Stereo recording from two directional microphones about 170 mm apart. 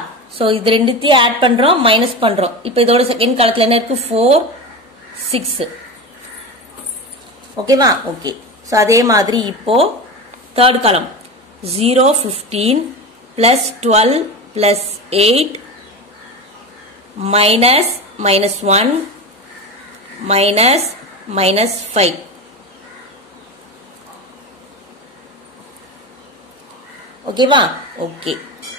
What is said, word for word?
so இது ரெண்டுத்தையும் add பண்றோம் மைனஸ் பண்றோம் இப்போ இதோட செகண்ட் காலத்துல என்ன இருக்கு four six ஓகேவா ஓகே சோ அதே மாதிரி இப்போ third column zero fifteen plus twelve plus eight minus minus one minus minus five ஓகேவா ஓகே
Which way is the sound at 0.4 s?
30° right (ahead or behind).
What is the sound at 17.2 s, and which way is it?
A woman's voice, 35° right (ahead or behind).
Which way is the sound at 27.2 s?
25° right (ahead or behind).